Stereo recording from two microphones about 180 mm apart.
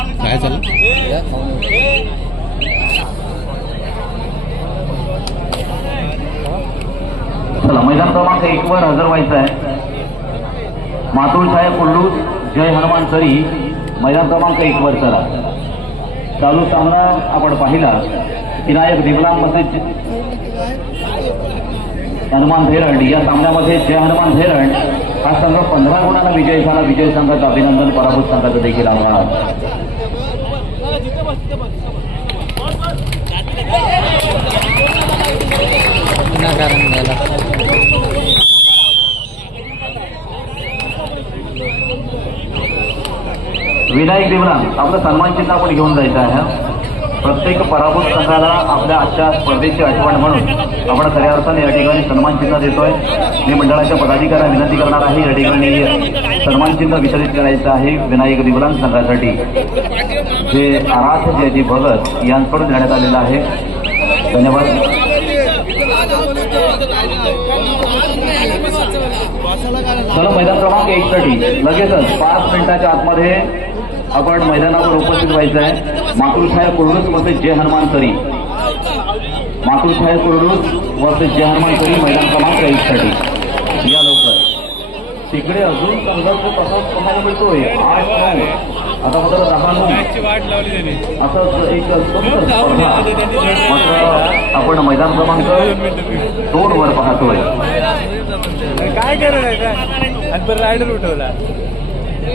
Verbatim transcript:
काय चाललं चला मैदान क्रमांक एक वर हजर व्हायचं आहे मातुल साहेब कुल्लू जय हनुमान सरी मैदान क्रमांक एक वर चला चालू सामना आपण पाहिला विनायक दिवलांग मध्ये हनुमान धेरंड या सामन्यामध्ये जय हनुमान धेरंड हा संघ पंधरा गुणांना विजय झाला विजय संघाचं अभिनंदन पराभूत संघाचं देखील आभार विनायक दिवलांग आपलं सन्मान चिन्ह आपण घेऊन जायचं आहे प्रत्येक पराभूत संघाला आपल्या आजच्या स्पर्धेची आठवण म्हणून आपण खऱ्या अर्थाने या ठिकाणी सन्मान चिन्ह देतोय मी मंडळाच्या पदाधिकाऱ्यांना विनंती करणार आहे या ठिकाणी सन्मान चिन्ह वितरित करायचं आहे विनायक दिवलांग संघासाठी जे आराध जयजी भगत यांकडून देण्यात आलेलं आहे धन्यवाद चला मैदान क्रमांक एक साठी लगेचच पाच मिनिटाच्या आतमध्ये आपण मैदानावर उपस्थित व्हायचं आहे मातुल साहेब कुर्डूस वर्सेस जय हनुमान सरी मातुल साहेब कुर्डूस वर्सेस जय हनुमान सरी मैदान क्रमांक एक साठी या लवकर तिकडे अजून संघर्ष तसाच पाहायला मिळतोय आठ नऊ आता मात्र दहा नऊ असंच एक सुंदर स्पर्धा मात्र आपण मैदान क्रमांक दोन वर पाहतोय काय करायचं रायडर उठवला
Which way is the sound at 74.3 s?
55° left (ahead or behind).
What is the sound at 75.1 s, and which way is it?
A man's voice, 40° left (ahead or behind).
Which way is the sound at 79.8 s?
50° left (ahead or behind).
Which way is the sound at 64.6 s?
70° left (ahead or behind).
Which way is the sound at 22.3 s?
50° left (ahead or behind).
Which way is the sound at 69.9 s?
55° left (ahead or behind).